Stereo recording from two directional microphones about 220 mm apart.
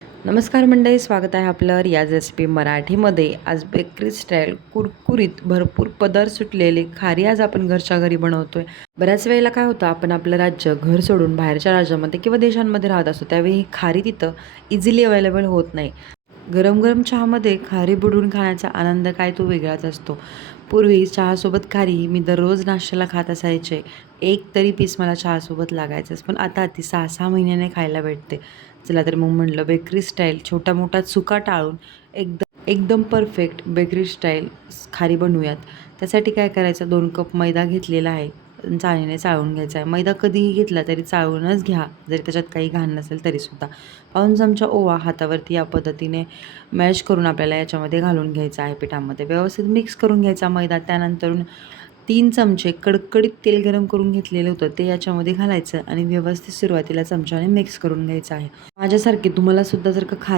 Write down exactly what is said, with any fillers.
नमस्कार मंडळी, स्वागत आहे आपलं रियाज रेसिपी मराठीमध्ये। आज बेकरी स्टाईल कुरकुरीत भरपूर पदर सुटलेले खारी आज आपण घरच्या घरी बनवतोय। बऱ्याच वेळेला काय होतं, आपण आपलं राज्य घर सोडून बाहेरच्या राज्यामध्ये किंवा देशांमध्ये राहत असतो, त्यावेळी खारी तिथं इझिली अवेलेबल होत नाही। गरम गरम चहामध्ये खारी बुडवून खाण्याचा आनंद काय तो वेगळाच असतो। पूर्वी चहासोबत खारी मी दररोज नाश्त्याला खात असायचे, एक तरी पीस मला चहासोबत लागायचंच, पण आता ती सहा सहा महिन्याने खायला भेटते। चला तर मग म्हणलं बेकरी स्टाईल छोटा मोठा चुका टाळून एकदम एकदम परफेक्ट बेकरी स्टाईल खारी बनवूयात। त्यासाठी काय करायचं, दोन कप मैदा घेतलेला आहे, चाळणीने चाळून घ्यायचा आहे। मैदा कधीही घेतला तरी चाळूनच घ्या, जरी त्याच्यात काही घाण नसेल तरीसुद्धा। पाऊण चमचा ओवा हातावरती या पद्धतीने मॅश करून आपल्याला याच्यामध्ये घालून घ्यायचा आहे। पिठामध्ये व्यवस्थित मिक्स करून घ्यायचा मैदा। त्यानंतर तीन चमचे कडकडीत तेल गरम करून घेतलेलं होतं ते याच्यामध्ये घालायचं आणि व्यवस्थित सुरुवातीला चमच्याने मिक्स करून घ्यायचं आहे। माझ्यासारखे तुम्हाला सुद्धा जर का खारी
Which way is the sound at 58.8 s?
50° right (ahead or behind).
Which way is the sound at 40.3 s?
50° right (ahead or behind).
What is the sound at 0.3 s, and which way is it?
Speech, 45° right (ahead or behind).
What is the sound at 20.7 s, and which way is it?
Speech, 50° right (ahead or behind).